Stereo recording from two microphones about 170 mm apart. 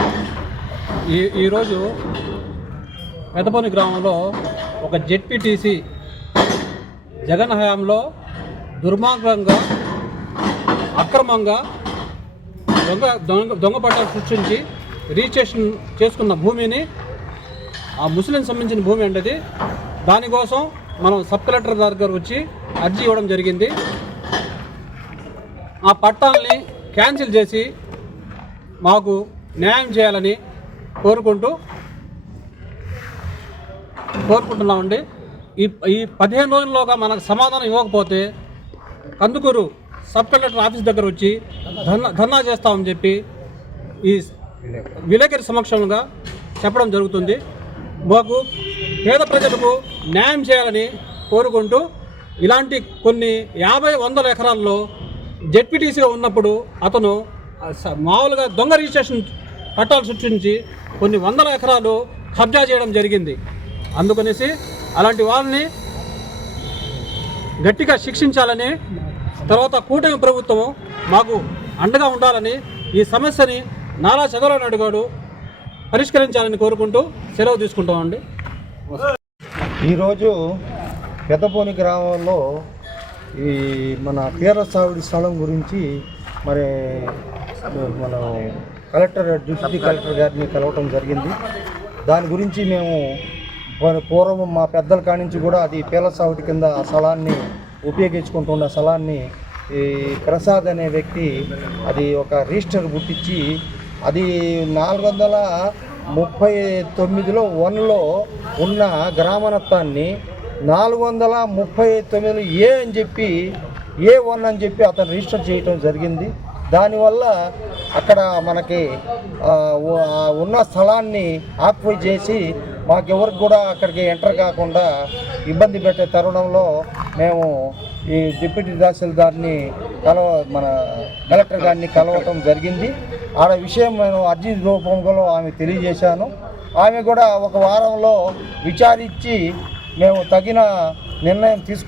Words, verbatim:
ఈ ఈరోజు పెదపొని గ్రామంలో ఒక జెడ్పీటీసీ జగన్ హయాంలో దుర్మార్గంగా అక్రమంగా దొంగ దొంగ దొంగపట్టాలు సృష్టించి రిజిస్ట్రేషన్ చేసుకున్న భూమిని ఆ ముస్లిం సంబంధించిన భూమి అంటే దానికోసం మనం సబ్ కలెక్టర్ దగ్గర వచ్చి అర్జీ ఇవ్వడం జరిగింది. ఆ పట్టాలని క్యాన్సిల్ చేసి మాకు న్యాయం చేయాలని కోరుకుంటూ కోరుకుంటున్నామండి. ఈ ఈ పదిహేను రోజుల్లోగా మనకు సమాధానం ఇవ్వకపోతే కందుకూరు సబ్ కలెక్టర్ ఆఫీస్ దగ్గర వచ్చి ధర్నా ధర్నా చేస్తామని చెప్పి ఈ విలేకరి సమక్షంగా చెప్పడం జరుగుతుంది. మాకు పేద ప్రజలకు న్యాయం చేయాలని కోరుకుంటూ ఇలాంటి కొన్ని యాభై వందల ఎకరాల్లో జెడ్పీటీసీగా ఉన్నప్పుడు అతను మామూలుగా దొంగ రిజిస్ట్రేషన్ పట్టాలు సృష్టించి కొన్ని వందల ఎకరాలు కబ్జా చేయడం జరిగింది. అందుకనేసి అలాంటి వాళ్ళని గట్టిగా శిక్షించాలని, తర్వాత కూటమి ప్రభుత్వము మాకు అండగా ఉండాలని, ఈ సమస్యని నారా చంద్రబాబు నాయుడు గారు పరిష్కరించాలని కోరుకుంటూ సెలవు తీసుకుంటామండి. ఈరోజు పెదపొని గ్రామంలో ఈ మన తీర సాగుడి స్థలం గురించి మరి మనం కలెక్టర్ డిప్యూటీ కలెక్టర్ గారిని కలవటం జరిగింది. దాని గురించి మేము పూర్వం మా పెద్దల కాడి నుంచి కూడా అది పేల సాగుడి కింద ఆ స్థలాన్ని ఉపయోగించుకుంటున్న స్థలాన్ని ఈ ప్రసాద్ అనే వ్యక్తి అది ఒక రిజిస్టర్ పుట్టించి అది నాలుగు వందల ముప్పై తొమ్మిదిలో వన్లో ఉన్న గ్రామనత్తాన్ని నాలుగు వందల ముప్పై తొమ్మిదిలో ఏ అని చెప్పి ఏ వన్ అని చెప్పి అతను రిజిస్టర్ చేయటం జరిగింది. దానివల్ల అక్కడ మనకి ఉన్న స్థలాన్ని ఆక్యుపై చేసి మాకెవరికి కూడా అక్కడికి ఎంటర్ కాకుండా ఇబ్బంది పెట్టే తరుణంలో మేము ఈ డిప్యూటీ తహసీల్దార్ని కలవ మన కలెక్టర్ గారిని కలవటం జరిగింది. ఆడ విషయం నేను అర్జీ రూపంలో ఆమె తెలియజేశాను. ఆమె కూడా ఒక వారంలో విచారించి మేము తగిన నిర్ణయం తీసుకు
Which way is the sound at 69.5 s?
40° right (ahead or behind).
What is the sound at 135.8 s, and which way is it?
Speech, 30° right (ahead or behind).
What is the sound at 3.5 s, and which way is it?
A man's voice, 30° right (ahead or behind).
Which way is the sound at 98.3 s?
15° right (ahead or behind).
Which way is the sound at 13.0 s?
30° right (ahead or behind).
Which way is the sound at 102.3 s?
25° right (ahead or behind).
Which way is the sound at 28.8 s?
30° right (ahead or behind).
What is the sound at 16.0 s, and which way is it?
A man's voice, 30° right (ahead or behind).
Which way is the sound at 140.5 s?
30° right (ahead or behind).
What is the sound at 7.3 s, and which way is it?
A man's voice, 30° right (ahead or behind).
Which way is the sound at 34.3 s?
30° right (ahead or behind).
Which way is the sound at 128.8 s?
30° right (ahead or behind).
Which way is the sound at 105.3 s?
25° right (ahead or behind).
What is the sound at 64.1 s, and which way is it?
Speech, 10° right (ahead or behind).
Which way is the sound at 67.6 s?
10° right (ahead or behind).